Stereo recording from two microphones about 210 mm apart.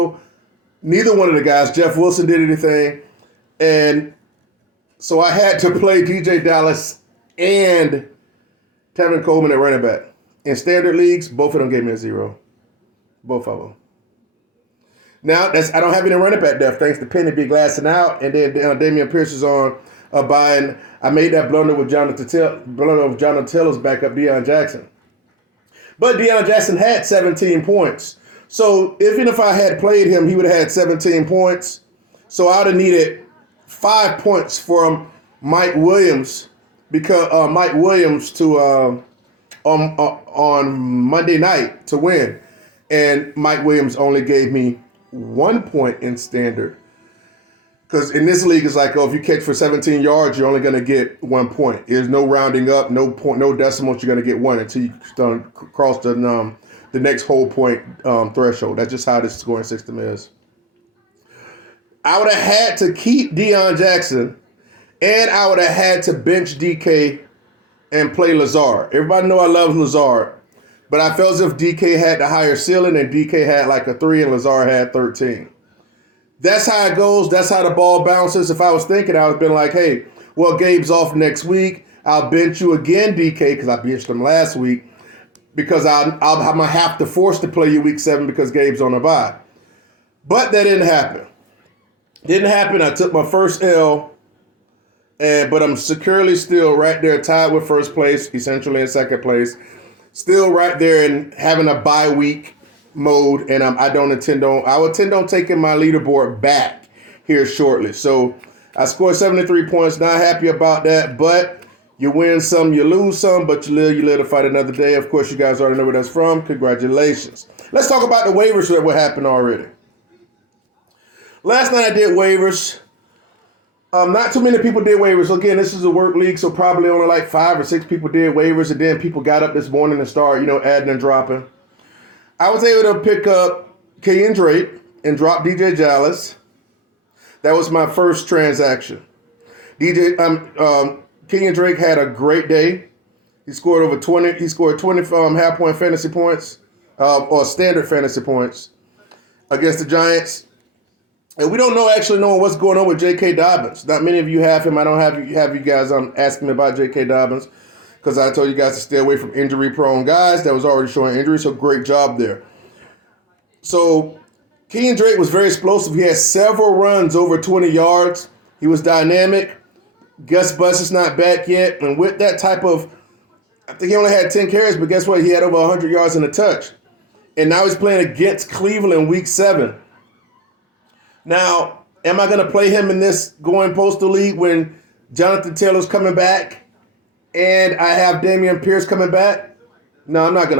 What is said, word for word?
neither one of the guys, Jeff Wilson, did anything. And so I had to play D J Dallas and Tevin Coleman at running back. In standard leagues, both of them gave me a zero. Both of them. Now, that's I don't have any running back depth thanks to Penny B glassing out. And then uh, Damian Pierce is on a bye. And I made that blunder with Jonathan Taylor, blunder with Jonathan Taylor's backup, Deion Jackson. But Deion Jackson had seventeen points. So even if I had played him, he would have had seventeen points. So I would have needed five points from Mike Williams because uh, Mike Williams to uh, on uh, on Monday night to win, and Mike Williams only gave me one point in standard. Because in this league, it's like, oh, if you catch for seventeen yards, you're only going to get one point. There's no rounding up, no point, no decimals. You're going to get one until you start, cross the um, the next whole point um, threshold. That's just how this scoring system is. I would have had to keep Deion Jackson, and I would have had to bench D K and play Lazard. Everybody know I love Lazard, but I felt as if D K had the higher ceiling, and D K had like a three, and Lazard had thirteen. That's how it goes. That's how the ball bounces. If I was thinking, I would have been like, hey, well, Gabe's off next week. I'll bench you again, D K, because I benched him last week, because I'll, I'll, I'm going to have to force to play you week seven because Gabe's on a bye. But that didn't happen. Didn't happen. I took my first L, and but I'm securely still right there, tied with first place, essentially in second place. Still right there and having a bye week mode, and um, I don't intend on I will intend on taking my leaderboard back here shortly. So I scored seventy-three points. Not happy about that, but you win some, you lose some, but you live, you live to fight another day. Of course, you guys already know where that's from. Congratulations. Let's talk about the waivers that what happened already. Last night I did waivers. Um, not too many people did waivers. So again, this is a work league, so probably only like five or six people did waivers, and then people got up this morning and started, you know, adding and dropping. I was able to pick up Kenyon Drake and drop D J Dallas. That was my first transaction. D J um, um, Kenyon Drake had a great day. He scored over twenty. He scored twenty um, half point fantasy points uh, or standard fantasy points against the Giants. And we don't know actually know what's going on with J K. Dobbins. Not many of you have him. I don't have you have you guys um, asking me about J K. Dobbins, because I told you guys to stay away from injury-prone guys that was already showing injury, so great job there. So Kenyon Drake was very explosive. He had several runs over twenty yards. He was dynamic. Gus Bus is not back yet. And with that type of, I think he only had ten carries, but guess what? He had over one hundred yards and a touch. And now he's playing against Cleveland week seven. Now, am I going to play him in this going postal league when Jonathan Taylor's coming back and I have Damian Pierce coming back? No, I'm not going to.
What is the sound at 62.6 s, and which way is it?
Speech, 45° right (ahead or behind).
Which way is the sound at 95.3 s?
50° right (ahead or behind).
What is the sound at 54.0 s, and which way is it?
Speech, 25° right (ahead or behind).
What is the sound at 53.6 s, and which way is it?
Speech, 50° right (ahead or behind).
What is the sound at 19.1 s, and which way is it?
Speech, 45° right (ahead or behind).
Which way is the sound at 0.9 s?
45° right (ahead or behind).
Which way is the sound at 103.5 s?
30° right (ahead or behind).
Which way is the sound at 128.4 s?
45° right (ahead or behind).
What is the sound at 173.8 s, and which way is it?
A man's voice, 45° right (ahead or behind).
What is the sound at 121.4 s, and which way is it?
A man's voice, 45° right (ahead or behind).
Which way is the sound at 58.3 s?
25° right (ahead or behind).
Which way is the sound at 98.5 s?
45° right (ahead or behind).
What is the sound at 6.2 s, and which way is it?
Speech, 35° right (ahead or behind).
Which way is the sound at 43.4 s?
45° right (ahead or behind).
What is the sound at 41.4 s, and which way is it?
Speech, 45° right (ahead or behind).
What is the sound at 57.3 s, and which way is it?
Speech, 40° right (ahead or behind).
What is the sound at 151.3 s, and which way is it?
A man's voice, 45° right (ahead or behind).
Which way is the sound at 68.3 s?
50° right (ahead or behind).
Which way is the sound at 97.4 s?
35° right (ahead or behind).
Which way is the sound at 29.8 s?
30° right (ahead or behind).